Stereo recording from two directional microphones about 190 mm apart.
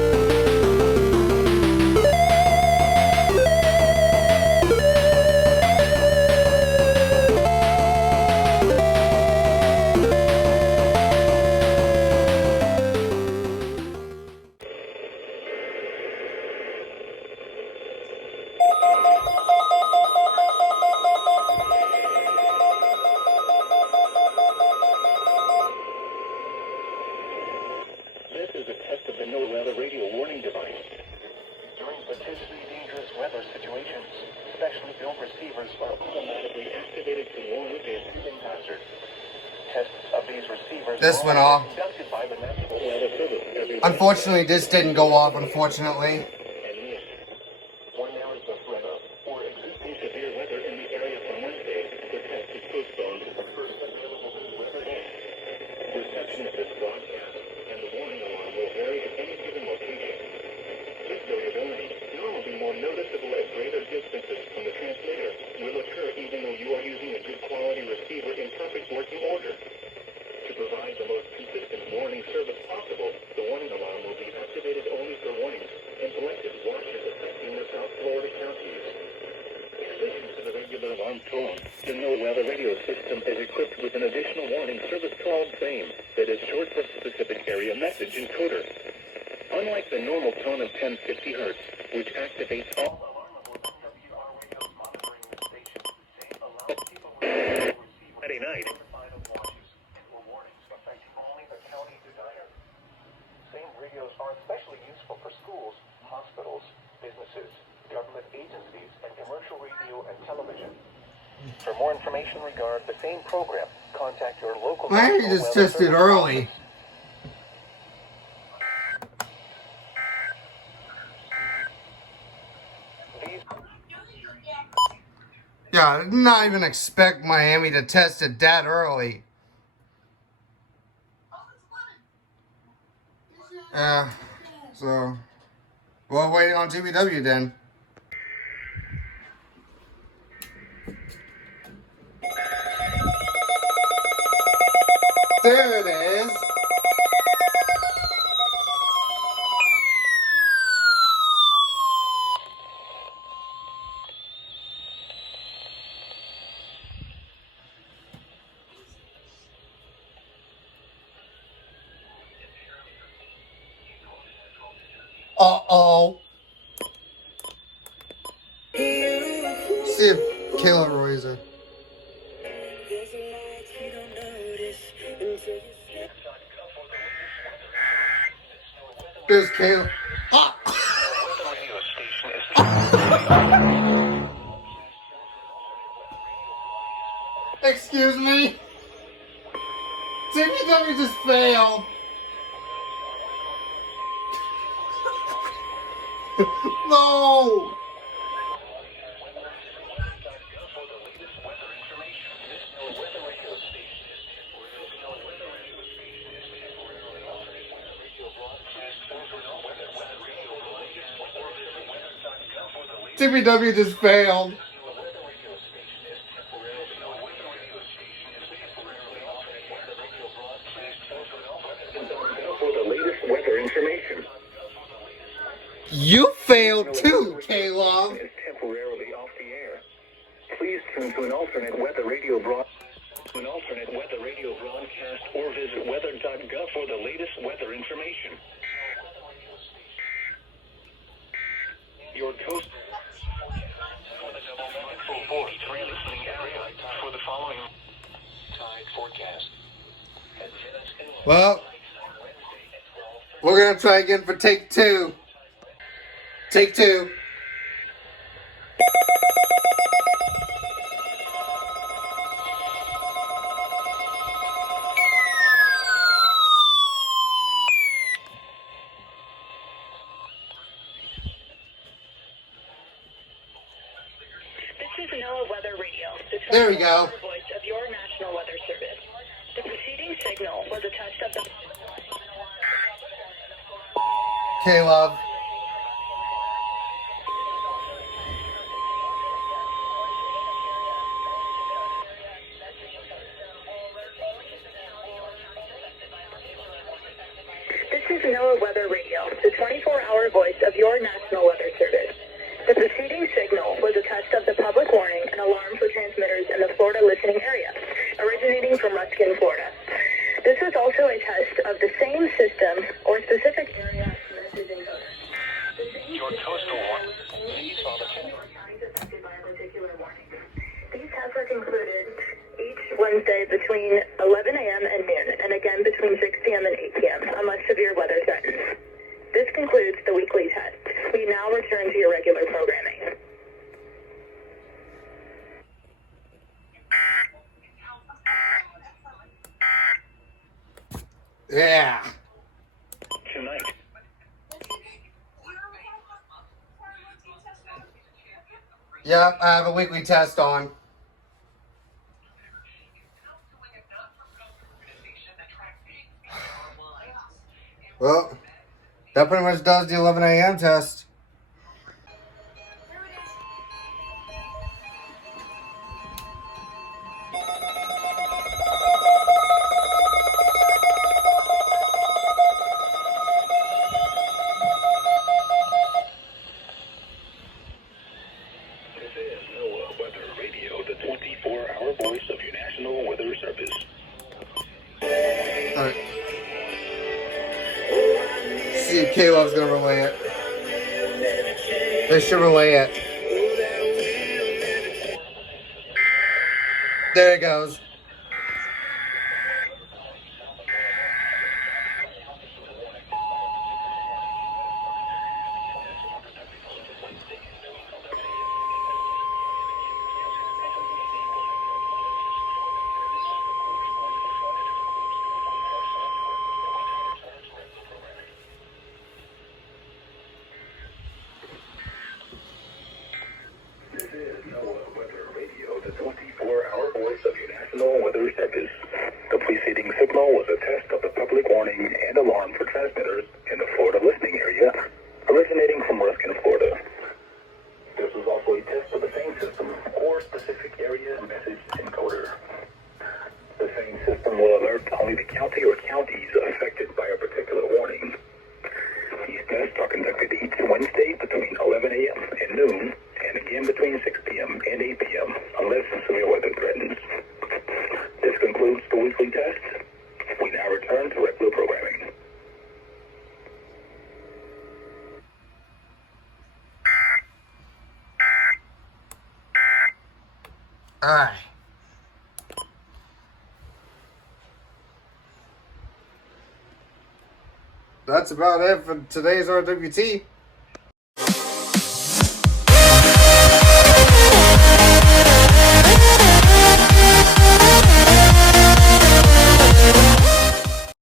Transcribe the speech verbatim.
This is a test of the NOAA radio warning device. During potentially dangerous weather situations, specially built receivers are automatically activated to warn against hazards. Tests of these receivers this went off. Conducted by the National Weather Service. Unfortunately, this didn't go off, unfortunately. One hour of weather or existing severe weather in the area from Wednesday, the test is postponed to the first available weather day. Reception of this broadcast and the warning alarm will vary depending on the location. This variability, normally more noticeable at greater distances from the transmitter, will occur even though you are using a good quality receiver in perfect working order. To provide the most consistent warning service possible, the warning alarm will be activated only for warnings and selected watches affecting the South Florida counties. In addition to the regular alarm tone, the NOAA radio system is equipped with an additional warning service called FAME that is short for Specific Area Message Encoder. Unlike the normal tone of ten fifty hertz, which activates all Friday night. FAME radios are especially useful for schools, hospitals, businesses, government agencies, and commercial radio and television. For more information regarding the FAME program, contact your local. Why did you just test it early? Yeah, I did not even expect Miami to test it that early. Uh, so, we'll wait on T B W then. There it is. Uh-oh. See if Kayla Roy's a... There's Kayla. Ah! Excuse me? T B W just failed. No! T B W just failed. For the latest weather information. You failed too, K-Love. Is temporarily off the air. Please turn to an alternate weather radio broad, an alternate weather radio broadcast, or visit weather dot gov for the latest weather information. Your coast for the double forty-three listening area for the following tide forecast. Well, we're going to try again for take two. Take two. This is NOAA Weather Radio. There we go. The voice of your National Weather Service. The preceding signal was a test of the... Okay, love. This is NOAA Weather Radio, the twenty-four hour voice of your National Weather Service. The preceding signal was a test of the public warning and alarm for transmitters in the Florida listening area, originating from Ruskin, Florida. This is also a test of the same system or specific area messaging code. Your coastal warning. Please follow the channel. Affected by a particular warning. These tests were concluded each Wednesday between eleven a m and noon, and again between six p m and eight p m, unless severe weather threatens. This concludes the weekly test. We now return to your regular programming. Yeah. Tonight. Yeah, I have a weekly test on. Well, that pretty much does the eleven a m test. This is NOAA Weather Radio, the twenty-four hour voice of your National Weather Service. All right. See if K-Love's gonna relay it. They should relay it. There it goes. Weather Service. The preceding signal was a test of the public warning and alarm for transmitters in the Florida listening area, originating from Ruskin, Florida. This was also a test of the same system or specific area message encoder. The same system will alert only the county or counties affected by a particular warning. These tests are conducted each Wednesday between eleven a m and noon, and again between six p m and eight p m, unless severe weather threatens. This concludes the weekly test. We now return to regular programming. All right. That's about it for today's R W T.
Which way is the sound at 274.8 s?
10° left (ahead or behind).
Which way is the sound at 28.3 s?
15° left (ahead or behind).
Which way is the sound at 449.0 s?
5° left (ahead or behind).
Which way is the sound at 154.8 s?
30° left (ahead or behind).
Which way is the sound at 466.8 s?
15° left (ahead or behind).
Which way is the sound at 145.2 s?
10° left (ahead or behind).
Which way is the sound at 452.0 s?
10° left (ahead or behind).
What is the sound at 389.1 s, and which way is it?
Speech, 15° left (ahead or behind).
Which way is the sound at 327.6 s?
10° left (ahead or behind).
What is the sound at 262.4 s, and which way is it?
Music, 30° left (ahead or behind).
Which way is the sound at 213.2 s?
5° right (ahead or behind).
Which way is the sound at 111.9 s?
15° left (ahead or behind).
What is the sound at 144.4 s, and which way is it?
Telephone bell ringing, 30° right (ahead or behind).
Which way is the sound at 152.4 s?
20° left (ahead or behind).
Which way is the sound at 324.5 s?
35° right (ahead or behind).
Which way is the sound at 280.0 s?
15° left (ahead or behind).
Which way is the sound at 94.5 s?
5° left (ahead or behind).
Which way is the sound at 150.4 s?
Centre (ahead or behind).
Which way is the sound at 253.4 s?
15° left (ahead or behind).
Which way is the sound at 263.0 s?
15° left (ahead or behind).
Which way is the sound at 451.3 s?
30° right (ahead or behind).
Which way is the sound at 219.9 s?
30° right (ahead or behind).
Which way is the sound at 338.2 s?
15° left (ahead or behind).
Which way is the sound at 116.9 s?
15° left (ahead or behind).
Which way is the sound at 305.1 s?
30° right (ahead or behind).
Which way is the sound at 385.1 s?
5° left (ahead or behind).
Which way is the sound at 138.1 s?
15° left (ahead or behind).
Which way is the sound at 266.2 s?
Centre (ahead or behind).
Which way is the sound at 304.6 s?
10° left (ahead or behind).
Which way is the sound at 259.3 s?
10° left (ahead or behind).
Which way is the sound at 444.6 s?
15° left (ahead or behind).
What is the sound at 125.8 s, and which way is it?
Speech, 15° left (ahead or behind).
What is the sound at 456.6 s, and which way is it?
Radio, 35° right (ahead or behind).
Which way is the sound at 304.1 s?
10° left (ahead or behind).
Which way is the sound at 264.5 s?
15° left (ahead or behind).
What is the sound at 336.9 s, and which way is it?
Fire alarm, 10° left (ahead or behind).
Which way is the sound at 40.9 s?
15° left (ahead or behind).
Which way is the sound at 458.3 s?
10° left (ahead or behind).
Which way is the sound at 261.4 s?
15° left (ahead or behind).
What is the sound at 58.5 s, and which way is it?
Radio, 5° left (ahead or behind).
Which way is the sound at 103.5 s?
15° left (ahead or behind).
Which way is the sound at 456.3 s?
30° right (ahead or behind).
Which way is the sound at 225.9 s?
10° left (ahead or behind).